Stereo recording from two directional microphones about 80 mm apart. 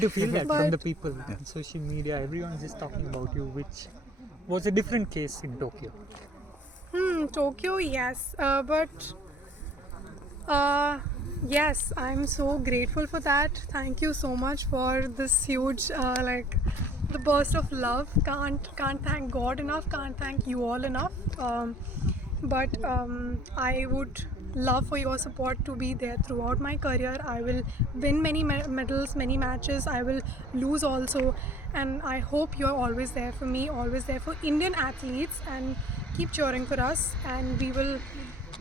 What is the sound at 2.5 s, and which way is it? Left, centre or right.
Speech, right.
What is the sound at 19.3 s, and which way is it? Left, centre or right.
Speech, centre.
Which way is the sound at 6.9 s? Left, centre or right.
Centre.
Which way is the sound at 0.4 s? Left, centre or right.
Right.